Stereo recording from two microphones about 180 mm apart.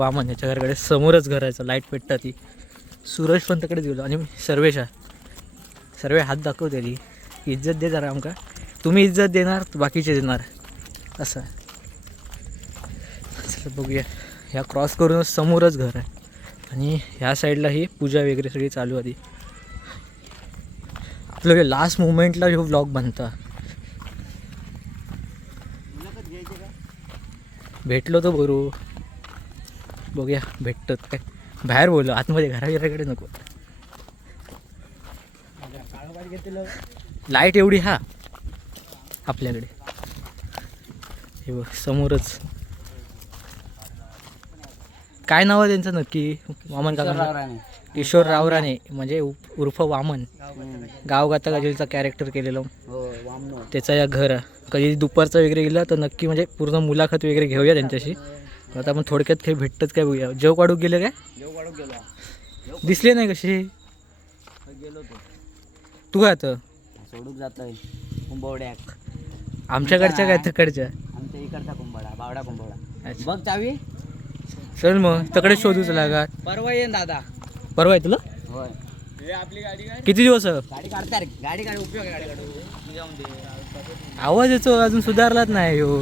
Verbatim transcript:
आम्हाला याच्या घराकडे समोरच घर आहे, लाईट पेटतात ती. सूरज पण तकडेच गेलो आणि सर्वेशा सर्वे हात दाखवते ती इज्जत दे जरा आमका. तुम्ही इज्जत देणार बाकीचे देणार असं. चला बघूया. ह्या क्रॉस करूनच समोरच घर आहे आणि ह्या साईडला ही पूजा वगैरे सगळी चालू आधी. आपलं लास्ट मोमेंटला ह्यो व्लॉग बनता. भेटलो तो बरू बघूया भेटतात काय. बाहेर बोललो आतमध्ये घराघराकडे नको. लाईट एवढी हा आपल्याकडे हे बघ समोरच. काय नाव आहे त्यांचं नक्की? वामन काका किशोर रावराणे म्हणजे उर्फ वामन. गावगाता गजलचा कॅरेक्टर केलेलं त्याचा या घर. कधी दुपारचं वगैरे गेलं तर नक्की म्हणजे पूर्ण मुलाखत वगैरे घेऊया त्यांच्याशी. आता आपण थोडक्यात काही भेटतच काय बघूया. जेव काढूक गेले काय दिसले नाही कशी गेलो तू काय तर सोडूक जातोय कुंभवड्याक. आमच्याकडच्या काय तिकडच्या आमच्या इकडचा कुंभवडा बावडा कुंभवडा बघ चावी. चल मग तकडे शोधूच लागा. परवा येईन दादा. परवा आहे तुला? होय. हे आपली गाडी काय किती दिवस गाडी काढताय गाडी काढ उपयोग गाडी काढू. आवाज येतो अजून सुधारलाच नाही हो.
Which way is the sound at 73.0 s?
10° left (ahead or behind).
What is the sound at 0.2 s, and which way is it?
Speech, 20° left (ahead or behind).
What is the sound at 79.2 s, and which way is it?
Speech, 90° left.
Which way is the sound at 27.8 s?
25° left (ahead or behind).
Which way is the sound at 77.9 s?
40° left (ahead or behind).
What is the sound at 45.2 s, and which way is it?
Speech, 5° left (ahead or behind).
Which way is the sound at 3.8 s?
30° left (ahead or behind).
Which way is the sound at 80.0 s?
10° left (ahead or behind).